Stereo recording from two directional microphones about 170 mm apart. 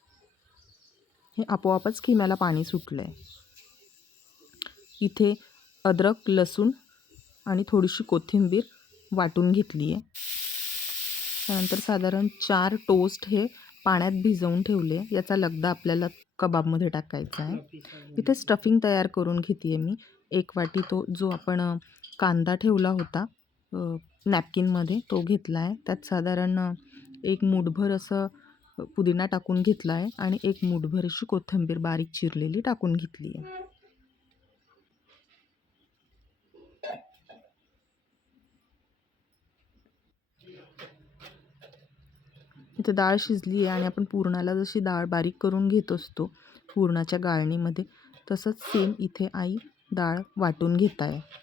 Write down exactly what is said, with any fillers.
हे आपोआपच खिम्याला पाणी सुटलं आहे. इथे अद्रक, लसूण आणि थोडीशी कोथिंबीर वाटून घेतली आहे. त्यानंतर साधारण चार टोस्ट हे पाण्यात भिजवून ठेवले. याचा लगदा आपल्याला कबाबमध्ये टाकायचा आहे. इथे स्टफिंग तयार करून घेते आहे मी. एक वाटी तो जो आपण कांदा ठेवला होता नॅपकिनमध्ये तो घेतला आहे. त्यात साधारण एक मूठभर असं पुदिना टाकून घेतला आहे आणि एक मूठभर अशी कोथिंबीर बारीक चिरलेली टाकून घेतली आहे. इथे डाळ शिजली आहे आणि आपण पुरणाला जशी डाळ बारीक करून घेत असतो पुरणाच्या गाळणीमध्ये, तसंच सेम इथे आई डाळ वाटून घेत आहे.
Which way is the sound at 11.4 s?
15° left (ahead or behind).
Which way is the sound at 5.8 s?
25° left (ahead or behind).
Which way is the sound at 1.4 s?
25° left (ahead or behind).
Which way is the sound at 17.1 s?
25° left (ahead or behind).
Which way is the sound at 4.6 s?
25° left (ahead or behind).